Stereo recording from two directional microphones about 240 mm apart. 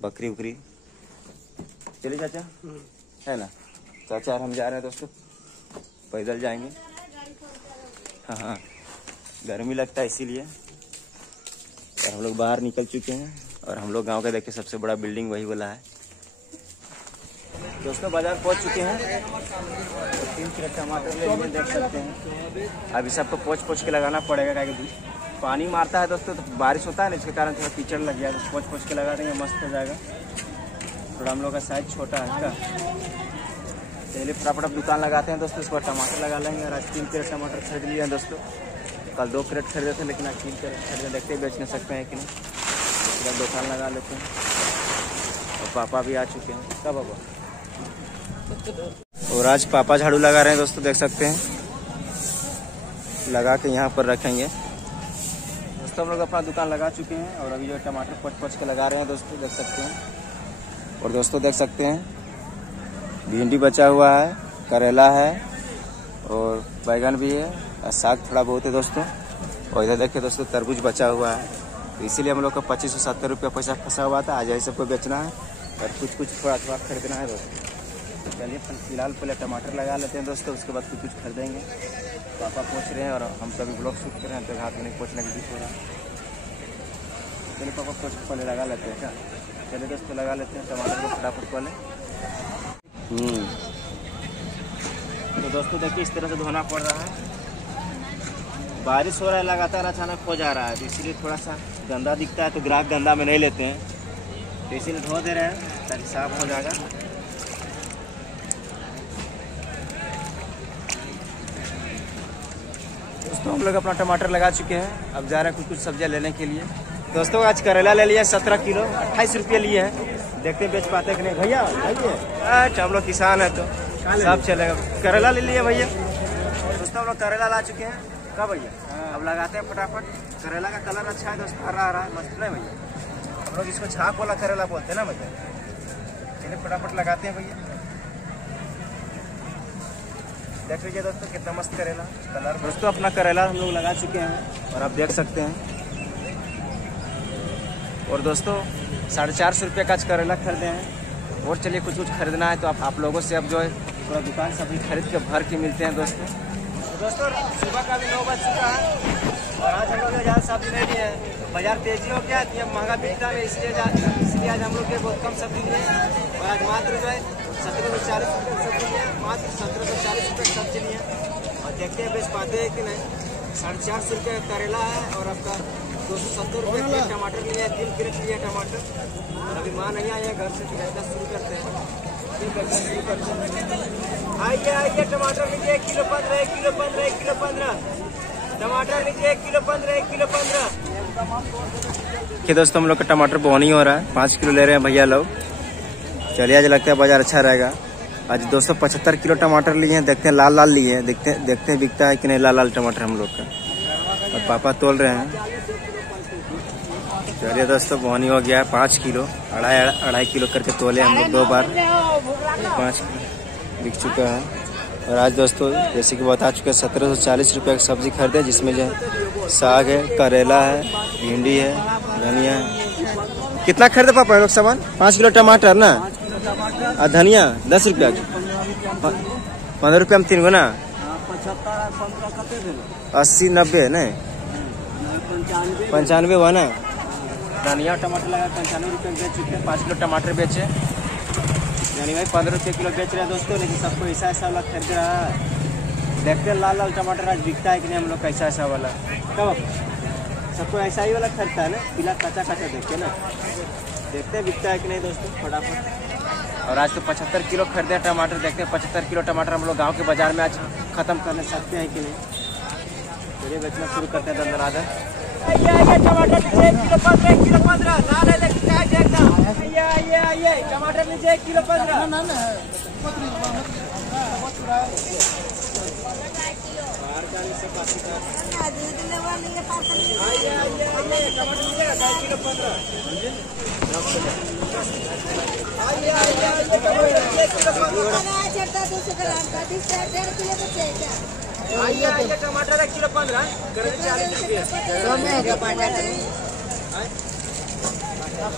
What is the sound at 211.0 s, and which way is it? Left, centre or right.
Speech, right.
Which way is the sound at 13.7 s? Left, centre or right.
Centre.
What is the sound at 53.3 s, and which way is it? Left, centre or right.
Speech, centre.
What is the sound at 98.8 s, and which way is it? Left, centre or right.
Speech, centre.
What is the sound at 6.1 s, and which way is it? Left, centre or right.
Speech, centre.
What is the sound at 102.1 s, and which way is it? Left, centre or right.
Speech, left.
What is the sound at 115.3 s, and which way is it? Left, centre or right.
Speech, centre.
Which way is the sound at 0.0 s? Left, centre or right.
Centre.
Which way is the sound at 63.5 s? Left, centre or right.
Centre.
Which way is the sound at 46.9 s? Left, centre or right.
Centre.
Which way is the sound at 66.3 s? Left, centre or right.
Centre.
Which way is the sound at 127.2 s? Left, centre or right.
Centre.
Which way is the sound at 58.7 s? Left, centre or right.
Left.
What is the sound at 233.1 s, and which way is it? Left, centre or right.
Speech, centre.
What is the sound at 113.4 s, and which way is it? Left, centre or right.
Speech, centre.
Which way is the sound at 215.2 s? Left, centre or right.
Centre.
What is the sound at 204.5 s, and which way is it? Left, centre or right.
A man's voice, centre.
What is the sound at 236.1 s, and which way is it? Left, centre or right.
Speech, left.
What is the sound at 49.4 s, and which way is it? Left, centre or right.
Speech, centre.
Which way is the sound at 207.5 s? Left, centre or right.
Centre.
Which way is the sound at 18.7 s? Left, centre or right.
Right.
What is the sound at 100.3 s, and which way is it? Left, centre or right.
Speech, centre.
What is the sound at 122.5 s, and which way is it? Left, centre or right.
Speech, centre.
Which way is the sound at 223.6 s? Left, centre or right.
Centre.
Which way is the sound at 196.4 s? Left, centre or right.
Centre.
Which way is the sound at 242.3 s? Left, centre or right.
Centre.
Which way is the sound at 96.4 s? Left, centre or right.
Centre.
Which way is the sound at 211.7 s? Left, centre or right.
Right.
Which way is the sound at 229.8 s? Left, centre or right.
Centre.